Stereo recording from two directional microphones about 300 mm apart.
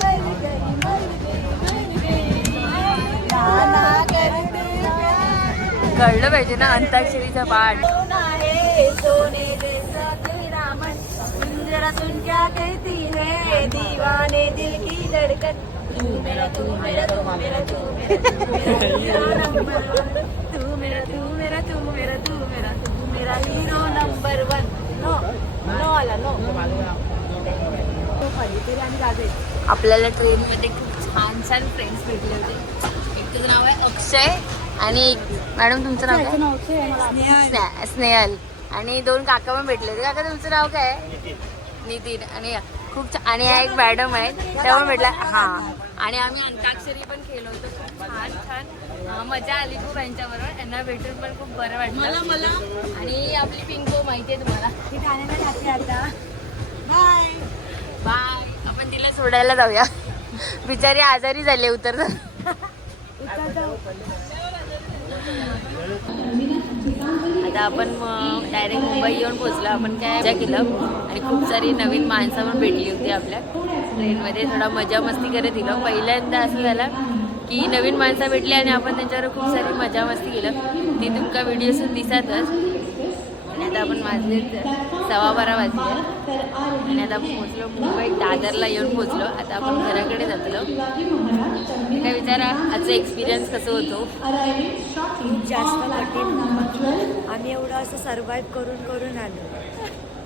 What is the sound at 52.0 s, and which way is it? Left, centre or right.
Speech, right.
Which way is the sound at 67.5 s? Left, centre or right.
Centre.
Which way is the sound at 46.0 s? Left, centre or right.
Centre.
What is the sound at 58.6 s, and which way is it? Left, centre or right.
Speech, centre.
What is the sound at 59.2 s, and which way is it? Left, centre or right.
A woman's voice, centre.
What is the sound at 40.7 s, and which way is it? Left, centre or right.
A woman's voice, centre.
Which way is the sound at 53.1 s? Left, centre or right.
Left.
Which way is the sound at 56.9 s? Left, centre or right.
Right.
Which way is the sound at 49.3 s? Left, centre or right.
Centre.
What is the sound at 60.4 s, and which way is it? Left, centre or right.
Speech, centre.